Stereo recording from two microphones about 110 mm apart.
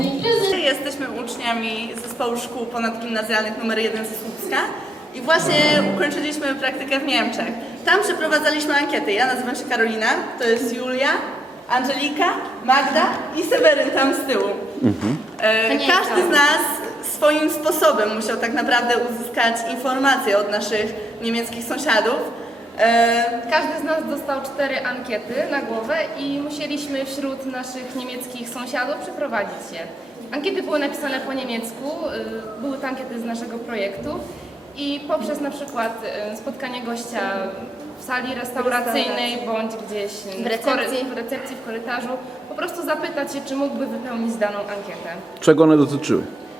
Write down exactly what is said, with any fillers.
Jesteśmy uczniami Zespołu Szkół Ponadgimnazjalnych numer jeden ze Słupska i właśnie ukończyliśmy praktykę w Niemczech. Tam przeprowadzaliśmy ankiety. Ja nazywam się Karolina, to jest Julia, Angelika, Magda i Seweryn tam z tyłu. Mhm. E, każdy z nas swoim sposobem musiał tak naprawdę uzyskać informacje od naszych niemieckich sąsiadów. E, każdy z nas dostał cztery ankiety na głowę i musieliśmy wśród naszych niemieckich sąsiadów przeprowadzić je. Ankiety były napisane po niemiecku, były to ankiety z naszego projektu i poprzez na przykład spotkanie gościa w sali restauracyjnej bądź gdzieś w recepcji. w recepcji, w korytarzu, po prostu zapytać się, czy mógłby wypełnić daną ankietę. Czego one dotyczyły?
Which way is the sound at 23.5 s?
5° right (ahead or behind).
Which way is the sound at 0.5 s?
Centre (ahead or behind).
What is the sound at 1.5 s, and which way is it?
Speech, centre (ahead or behind).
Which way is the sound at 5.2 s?
5° left (ahead or behind).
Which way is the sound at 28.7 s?
Centre (ahead or behind).